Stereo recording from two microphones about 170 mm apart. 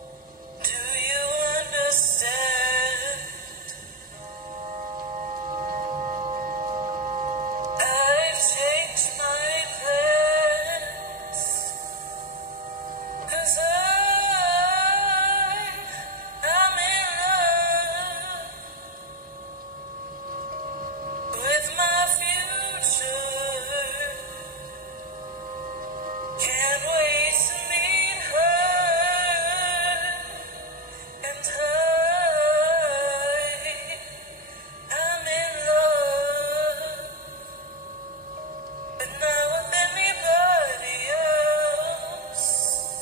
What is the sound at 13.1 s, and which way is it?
Music, 55° right (ahead or behind).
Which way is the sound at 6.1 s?
45° right (ahead or behind).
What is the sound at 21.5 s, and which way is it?
Music, 60° right (ahead or behind).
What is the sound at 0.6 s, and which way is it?
Music, 60° right (ahead or behind).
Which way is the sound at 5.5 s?
30° right (ahead or behind).